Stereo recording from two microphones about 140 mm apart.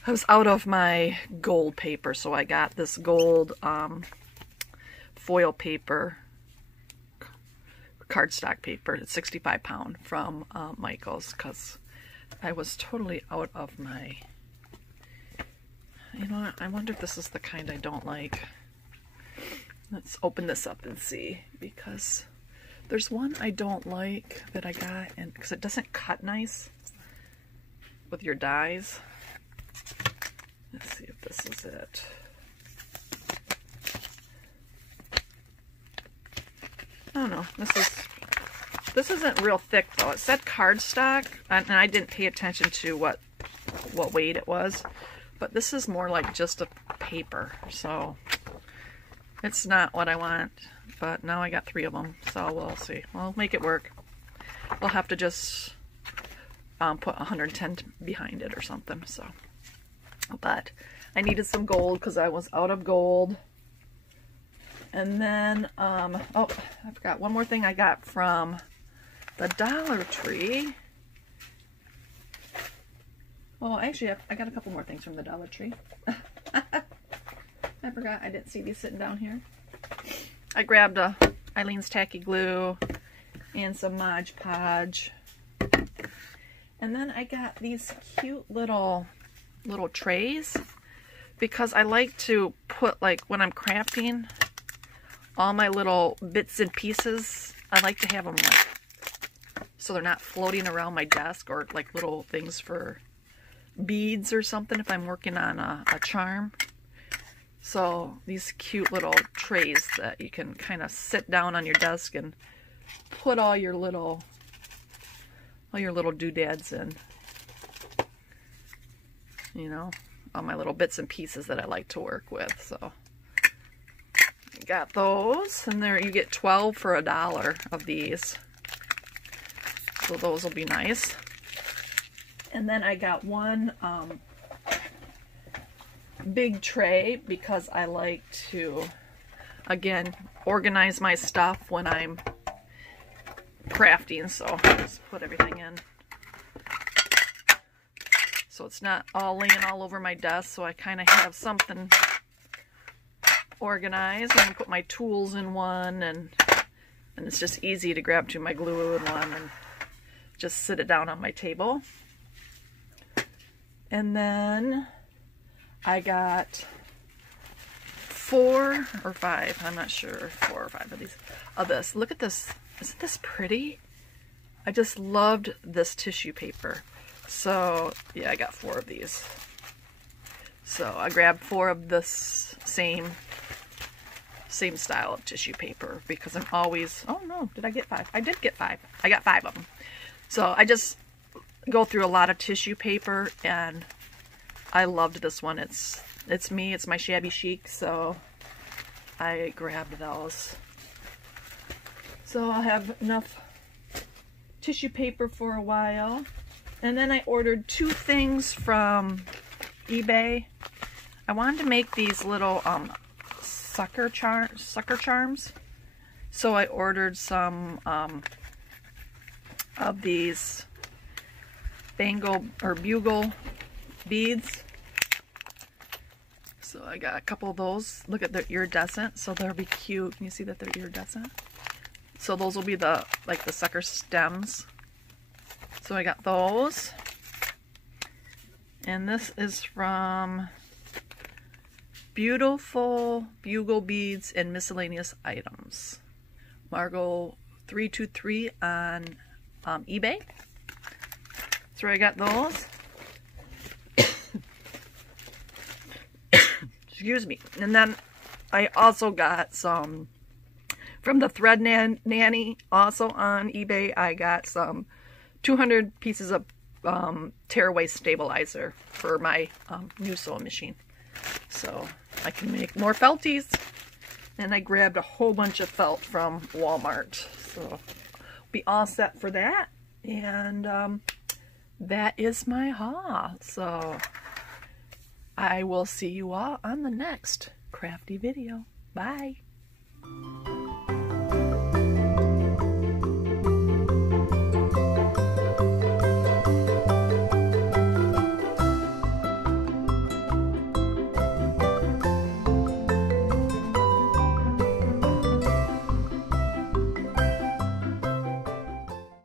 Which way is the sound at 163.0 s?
15° left (ahead or behind).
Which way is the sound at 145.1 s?
10° left (ahead or behind).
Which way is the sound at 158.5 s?
20° left (ahead or behind).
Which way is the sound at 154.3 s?
30° left (ahead or behind).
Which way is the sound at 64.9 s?
50° left (ahead or behind).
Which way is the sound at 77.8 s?
85° left.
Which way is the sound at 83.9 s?
65° left (ahead or behind).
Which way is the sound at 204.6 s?
45° left (ahead or behind).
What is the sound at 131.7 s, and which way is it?
Crumpling, 35° left (ahead or behind).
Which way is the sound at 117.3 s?
60° left (ahead or behind).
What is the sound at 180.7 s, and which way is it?
Speech, 10° left (ahead or behind).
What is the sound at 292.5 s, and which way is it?
Music, centre (ahead or behind).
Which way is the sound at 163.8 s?
20° left (ahead or behind).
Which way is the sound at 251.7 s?
10° left (ahead or behind).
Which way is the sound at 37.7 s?
35° left (ahead or behind).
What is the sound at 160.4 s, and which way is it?
Speech, 10° left (ahead or behind).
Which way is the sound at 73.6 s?
55° left (ahead or behind).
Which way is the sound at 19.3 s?
10° left (ahead or behind).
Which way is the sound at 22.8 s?
10° right (ahead or behind).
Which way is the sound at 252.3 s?
25° left (ahead or behind).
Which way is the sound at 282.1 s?
Centre (ahead or behind).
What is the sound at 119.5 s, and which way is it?
Speech, centre (ahead or behind).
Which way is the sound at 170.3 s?
15° left (ahead or behind).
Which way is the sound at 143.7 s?
5° left (ahead or behind).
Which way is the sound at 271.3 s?
15° left (ahead or behind).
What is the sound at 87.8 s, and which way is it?
Speech, 50° left (ahead or behind).